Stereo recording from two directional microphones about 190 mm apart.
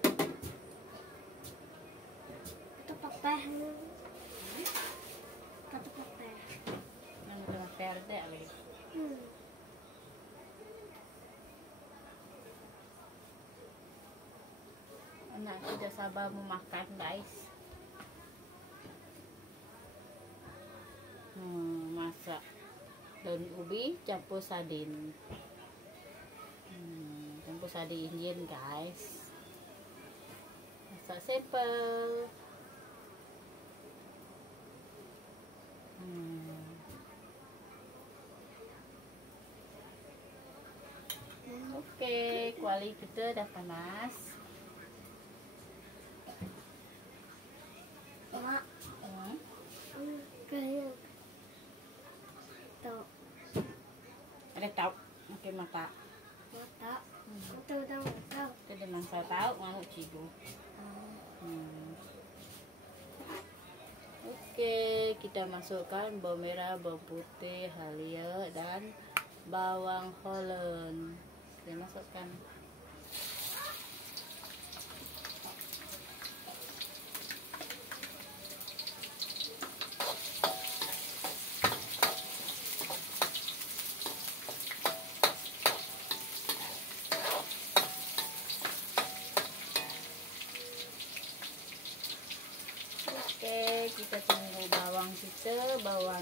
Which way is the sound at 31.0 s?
20° right (ahead or behind).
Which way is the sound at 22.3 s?
25° right (ahead or behind).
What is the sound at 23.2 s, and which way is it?
A woman's voice, 20° right (ahead or behind).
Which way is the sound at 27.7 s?
20° right (ahead or behind).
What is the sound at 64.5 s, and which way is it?
Speech, 25° right (ahead or behind).